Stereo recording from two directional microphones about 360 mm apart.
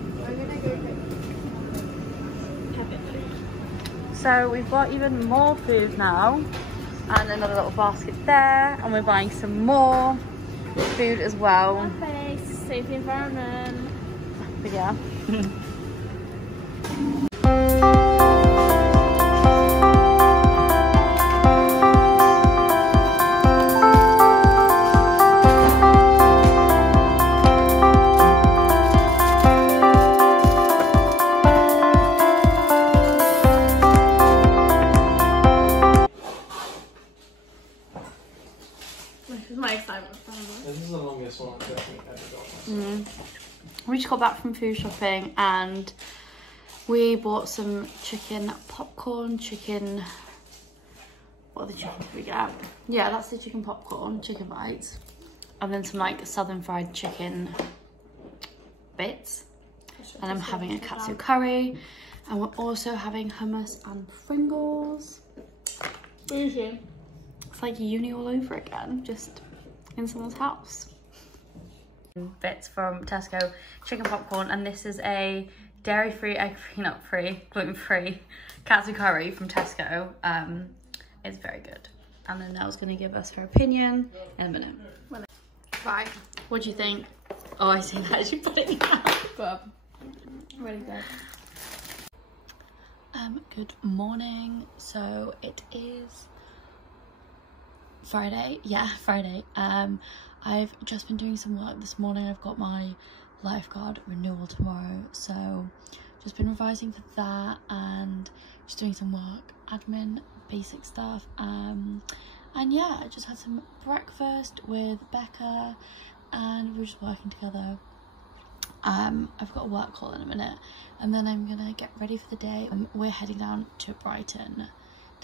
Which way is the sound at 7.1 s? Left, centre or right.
Centre.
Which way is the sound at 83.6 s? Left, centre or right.
Right.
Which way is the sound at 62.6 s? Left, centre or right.
Centre.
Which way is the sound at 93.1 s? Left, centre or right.
Centre.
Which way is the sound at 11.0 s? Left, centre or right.
Centre.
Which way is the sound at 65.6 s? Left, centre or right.
Centre.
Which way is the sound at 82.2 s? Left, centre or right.
Centre.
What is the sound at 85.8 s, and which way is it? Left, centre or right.
A woman's voice, centre.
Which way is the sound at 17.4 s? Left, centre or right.
Centre.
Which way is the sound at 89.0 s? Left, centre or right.
Centre.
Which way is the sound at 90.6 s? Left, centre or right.
Centre.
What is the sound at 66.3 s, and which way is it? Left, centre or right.
A woman's voice, centre.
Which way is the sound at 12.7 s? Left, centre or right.
Centre.